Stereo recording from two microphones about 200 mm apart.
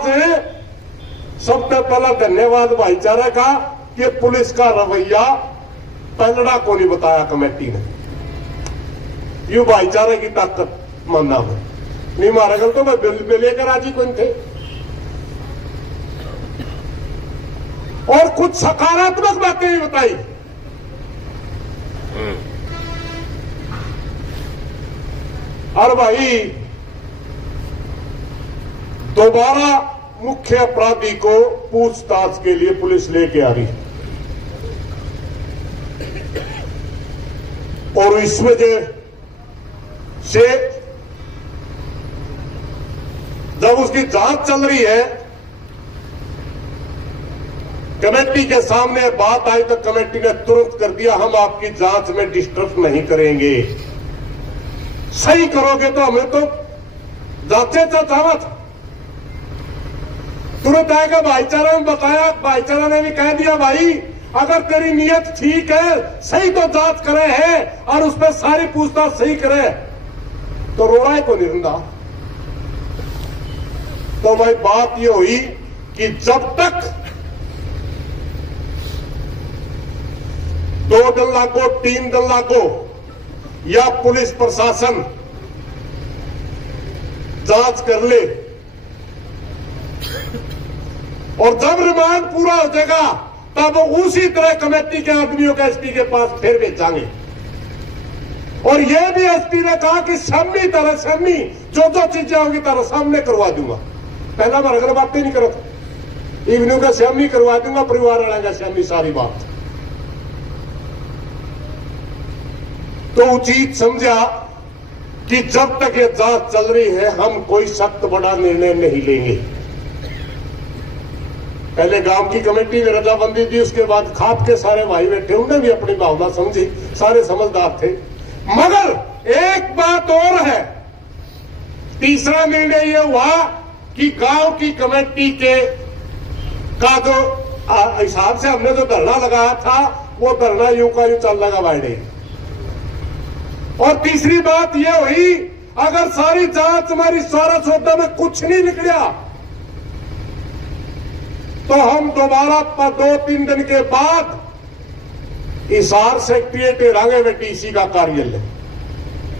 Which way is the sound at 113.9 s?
35° left (ahead or behind).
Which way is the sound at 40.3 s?
35° left (ahead or behind).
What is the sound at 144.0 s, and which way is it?
A man's voice, 35° left (ahead or behind).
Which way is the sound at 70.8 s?
35° left (ahead or behind).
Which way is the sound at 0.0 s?
35° left (ahead or behind).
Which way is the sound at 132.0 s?
35° left (ahead or behind).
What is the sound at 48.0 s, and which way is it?
Speech, 35° left (ahead or behind).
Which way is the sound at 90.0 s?
45° right (ahead or behind).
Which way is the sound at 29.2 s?
35° left (ahead or behind).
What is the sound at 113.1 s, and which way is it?
A man's voice, 35° left (ahead or behind).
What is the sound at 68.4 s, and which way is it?
A man's voice, 35° left (ahead or behind).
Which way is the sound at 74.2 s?
35° left (ahead or behind).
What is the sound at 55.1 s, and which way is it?
Speech, 35° left (ahead or behind).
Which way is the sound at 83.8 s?
35° left (ahead or behind).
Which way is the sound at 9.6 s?
35° left (ahead or behind).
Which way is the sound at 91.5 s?
35° left (ahead or behind).